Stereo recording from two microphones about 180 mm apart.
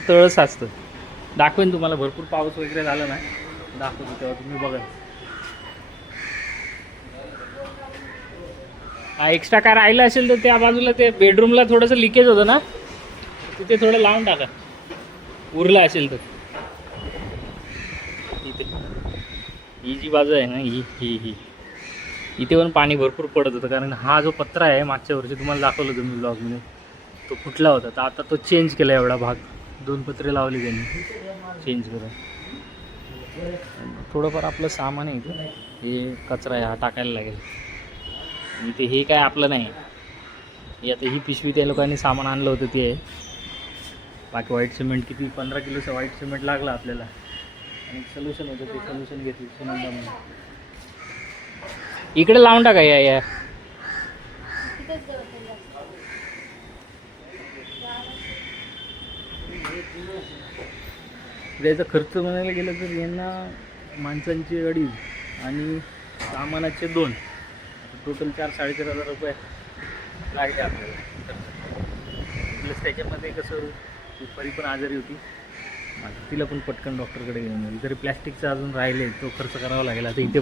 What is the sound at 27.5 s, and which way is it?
Speech, 15° right (ahead or behind).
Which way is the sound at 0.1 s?
15° right (ahead or behind).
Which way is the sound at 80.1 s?
20° right (ahead or behind).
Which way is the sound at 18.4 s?
20° right (ahead or behind).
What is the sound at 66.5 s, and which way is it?
Speech, 15° left (ahead or behind).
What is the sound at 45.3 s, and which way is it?
Speech, 10° left (ahead or behind).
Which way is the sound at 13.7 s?
30° right (ahead or behind).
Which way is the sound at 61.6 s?
10° left (ahead or behind).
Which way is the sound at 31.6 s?
10° right (ahead or behind).